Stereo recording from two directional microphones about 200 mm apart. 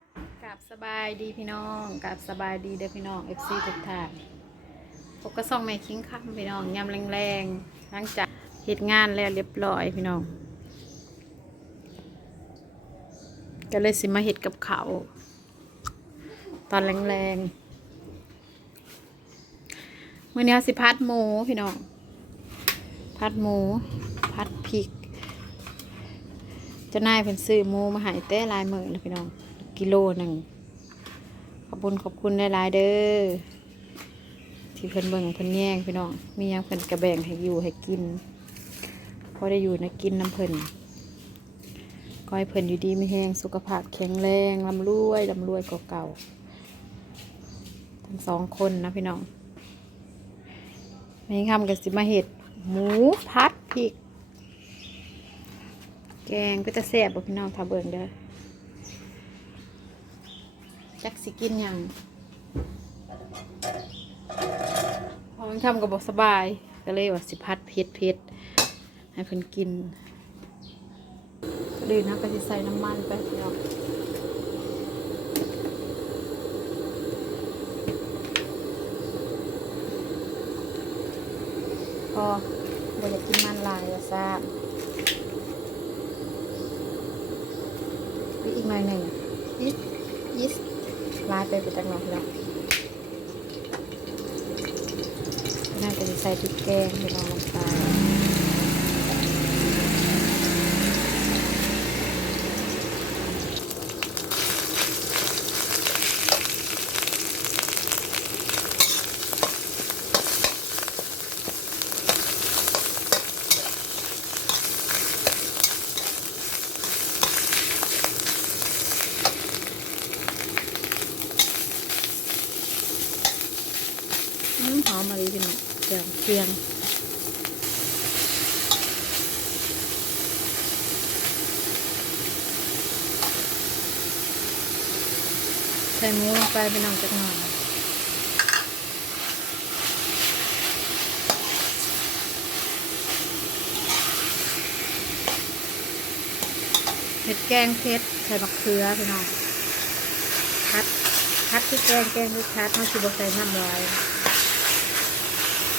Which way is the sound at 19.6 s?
Centre (ahead or behind).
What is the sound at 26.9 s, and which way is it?
Speech, centre (ahead or behind).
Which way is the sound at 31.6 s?
Centre (ahead or behind).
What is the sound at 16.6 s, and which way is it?
Speech, 10° right (ahead or behind).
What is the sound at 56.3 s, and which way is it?
Speech, 15° left (ahead or behind).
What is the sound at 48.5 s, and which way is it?
Speech, 5° right (ahead or behind).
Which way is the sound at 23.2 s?
Centre (ahead or behind).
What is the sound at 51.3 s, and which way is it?
A woman's voice, 5° left (ahead or behind).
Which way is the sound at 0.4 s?
5° right (ahead or behind).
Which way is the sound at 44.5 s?
20° right (ahead or behind).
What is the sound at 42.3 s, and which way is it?
Speech, centre (ahead or behind).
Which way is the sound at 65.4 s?
15° right (ahead or behind).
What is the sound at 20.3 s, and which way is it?
A woman's voice, 5° right (ahead or behind).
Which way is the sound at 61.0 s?
20° right (ahead or behind).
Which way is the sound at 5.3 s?
Centre (ahead or behind).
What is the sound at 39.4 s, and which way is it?
Speech, 10° right (ahead or behind).